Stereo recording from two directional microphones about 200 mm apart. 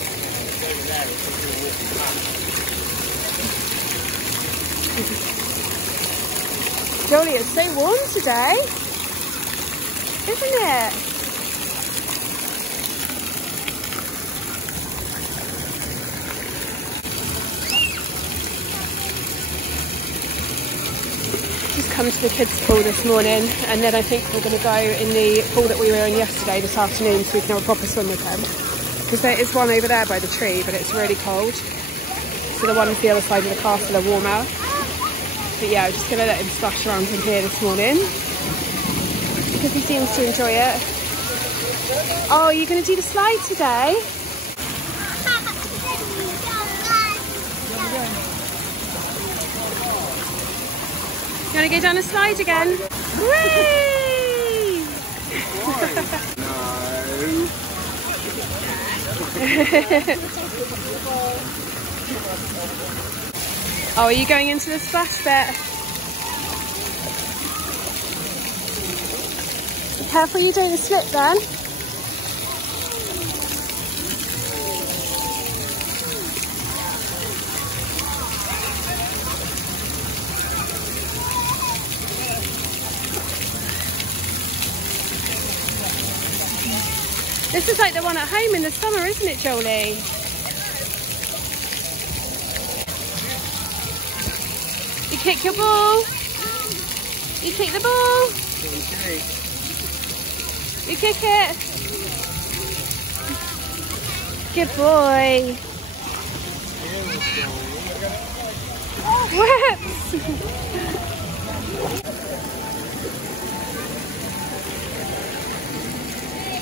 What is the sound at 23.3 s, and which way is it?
Speech, 5° left (ahead or behind).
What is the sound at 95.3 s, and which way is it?
Speech, 5° left (ahead or behind).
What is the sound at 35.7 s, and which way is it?
Speech, centre (ahead or behind).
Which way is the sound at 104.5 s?
5° left (ahead or behind).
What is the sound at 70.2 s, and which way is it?
Speech, 20° left (ahead or behind).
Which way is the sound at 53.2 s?
Centre (ahead or behind).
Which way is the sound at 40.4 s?
10° left (ahead or behind).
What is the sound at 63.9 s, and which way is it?
Speech, 5° left (ahead or behind).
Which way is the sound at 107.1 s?
55° left (ahead or behind).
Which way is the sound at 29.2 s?
10° left (ahead or behind).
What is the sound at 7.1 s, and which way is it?
Speech, 10° left (ahead or behind).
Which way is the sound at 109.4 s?
5° left (ahead or behind).